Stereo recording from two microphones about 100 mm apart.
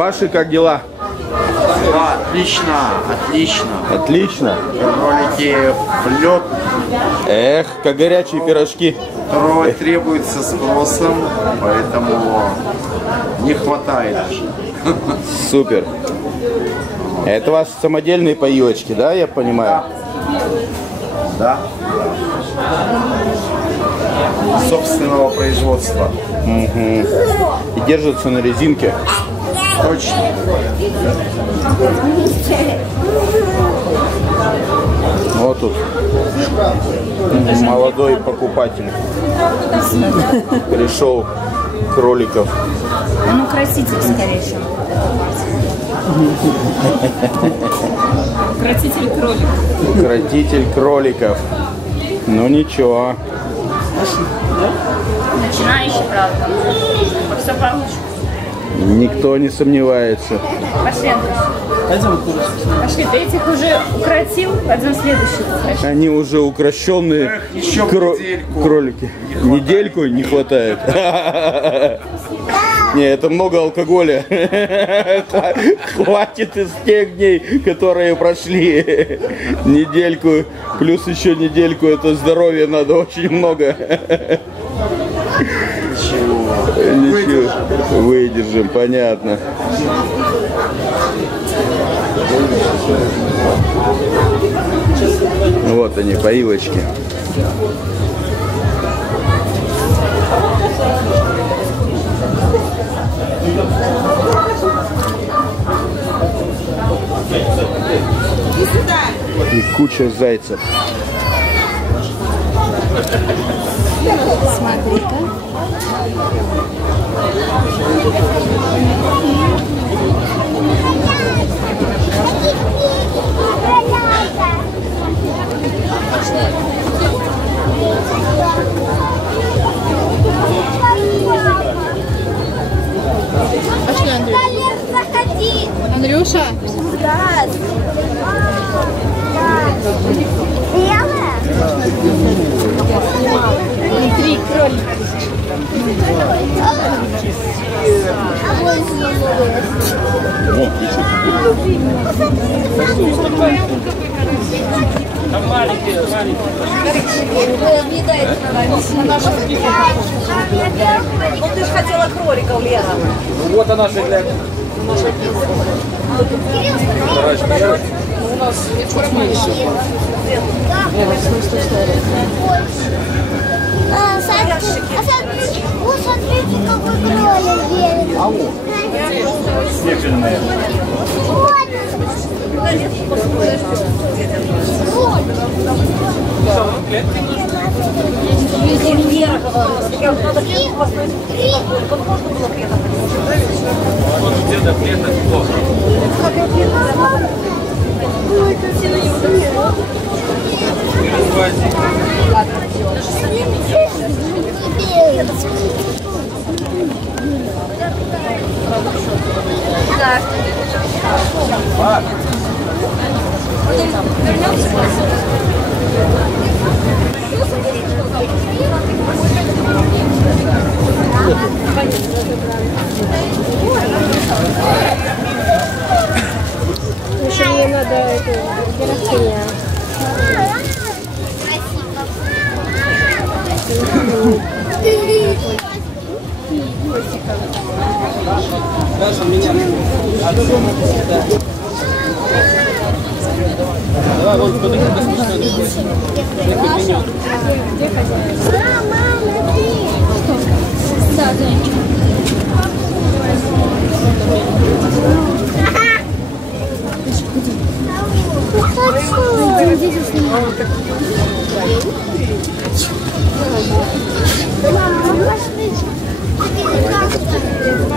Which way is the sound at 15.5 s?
Centre (ahead or behind).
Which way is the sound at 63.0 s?
40° left (ahead or behind).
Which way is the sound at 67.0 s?
30° right (ahead or behind).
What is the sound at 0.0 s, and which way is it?
Speech, 15° right (ahead or behind).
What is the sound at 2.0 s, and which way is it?
Speech, 5° right (ahead or behind).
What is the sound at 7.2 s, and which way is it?
Speech, 5° right (ahead or behind).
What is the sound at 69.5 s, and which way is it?
Speech, 10° right (ahead or behind).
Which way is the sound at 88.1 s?
30° right (ahead or behind).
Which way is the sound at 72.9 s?
5° right (ahead or behind).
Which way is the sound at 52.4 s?
10° right (ahead or behind).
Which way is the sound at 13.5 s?
10° right (ahead or behind).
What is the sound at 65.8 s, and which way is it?
Speech, 35° right (ahead or behind).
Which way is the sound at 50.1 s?
10° right (ahead or behind).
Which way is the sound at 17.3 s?
10° right (ahead or behind).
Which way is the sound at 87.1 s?
20° right (ahead or behind).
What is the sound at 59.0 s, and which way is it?
Speech, 30° right (ahead or behind).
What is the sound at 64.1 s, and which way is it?
A woman's voice, 25° left (ahead or behind).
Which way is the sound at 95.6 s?
20° right (ahead or behind).